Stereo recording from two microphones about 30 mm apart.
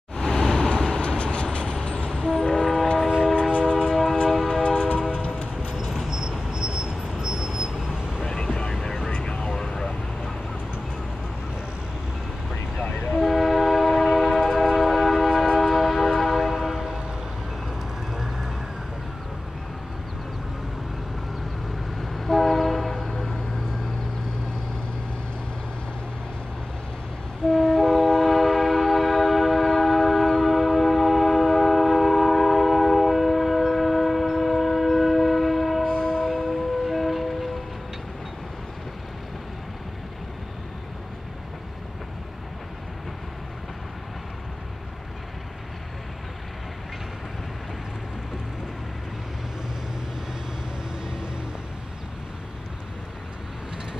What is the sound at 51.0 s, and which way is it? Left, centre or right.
Vehicle, right.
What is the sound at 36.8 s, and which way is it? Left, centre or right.
Train, centre.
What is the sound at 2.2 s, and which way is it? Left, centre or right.
Train, centre.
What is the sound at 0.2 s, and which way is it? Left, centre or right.
Vehicle, left.